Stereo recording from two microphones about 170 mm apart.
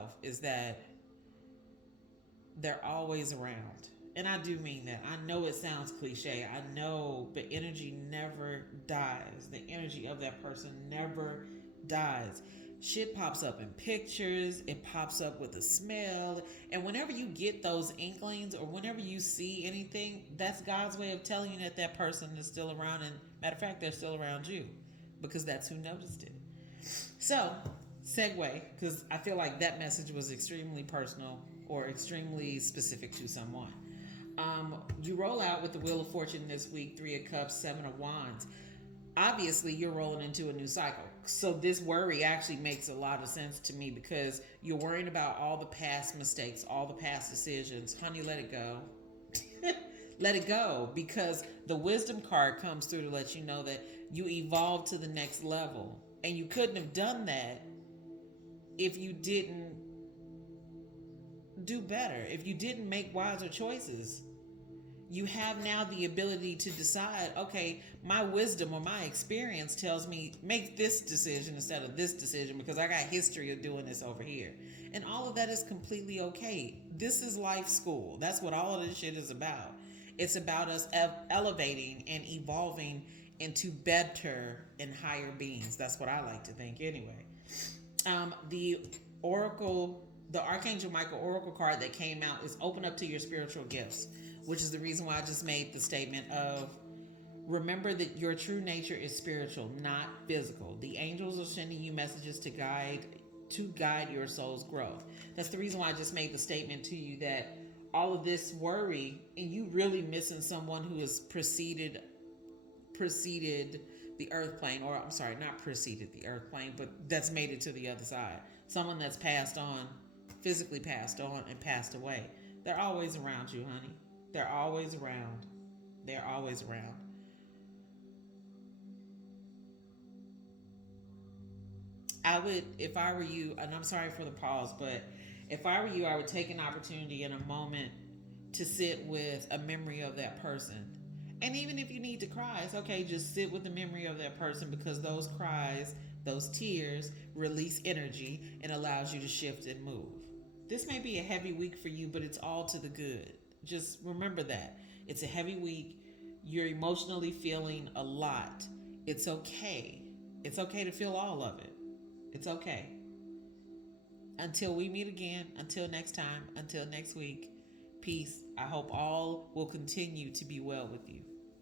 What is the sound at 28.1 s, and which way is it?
A woman's voice, 50° right (ahead or behind).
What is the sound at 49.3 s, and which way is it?
Music, 50° right (ahead or behind).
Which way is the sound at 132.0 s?
50° right (ahead or behind).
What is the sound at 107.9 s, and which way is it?
A woman's voice, 45° right (ahead or behind).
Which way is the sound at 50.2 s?
50° right (ahead or behind).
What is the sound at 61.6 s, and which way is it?
Speech, 50° right (ahead or behind).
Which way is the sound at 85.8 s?
55° right (ahead or behind).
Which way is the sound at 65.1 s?
45° right (ahead or behind).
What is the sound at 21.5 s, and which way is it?
A woman's voice, 50° right (ahead or behind).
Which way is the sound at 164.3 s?
45° right (ahead or behind).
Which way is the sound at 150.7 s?
45° right (ahead or behind).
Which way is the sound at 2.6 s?
50° right (ahead or behind).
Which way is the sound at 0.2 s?
50° right (ahead or behind).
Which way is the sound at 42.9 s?
50° right (ahead or behind).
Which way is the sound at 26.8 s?
50° right (ahead or behind).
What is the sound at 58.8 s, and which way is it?
Speech, 45° right (ahead or behind).